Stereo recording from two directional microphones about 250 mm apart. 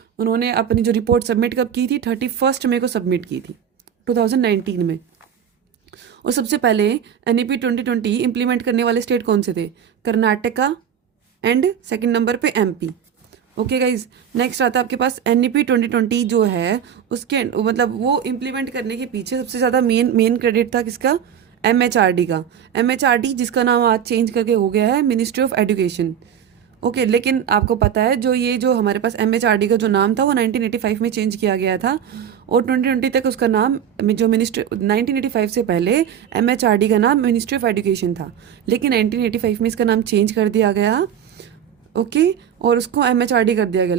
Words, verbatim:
उन्होंने अपनी जो रिपोर्ट सबमिट कब की थी, थर्टी फर्स्ट मई को सबमिट की थी टू थाउजेंड नाइनटीन में। और सबसे पहले N E P twenty twenty implement करने वाले स्टेट कौन से थे, कर्नाटका एंड सेकंड नंबर पे M P. Okay guys, next आता है आपके पास N E P twenty twenty जो है उसके मतलब वो इम्प्लीमेंट करने के पीछे सबसे ज़्यादा मेन मेन क्रेडिट था किसका, एम एच आर डी का। एम एच आर डी जिसका नाम आज चेंज करके हो गया है ministry of education. Okay okay, लेकिन आपको पता है जो ये जो हमारे पास एम एच आर डी का जो नाम था वो नाइनटीन एटी फाइव में चेंज किया गया था और ट्वेंटी ट्वेंटी तक उसका नाम जो मिनिस्ट्री नाइनटीन एटी फाइव से पहले एम एच आर डी का नाम मिनिस्ट्री ऑफ एजुकेशन था, लेकिन नाइनटीन एटी फाइव में इसका नाम चेंज कर दिया गया। ओके okay, और उसको एम एच आर डी कर दिया गया।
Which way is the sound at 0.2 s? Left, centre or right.
Right.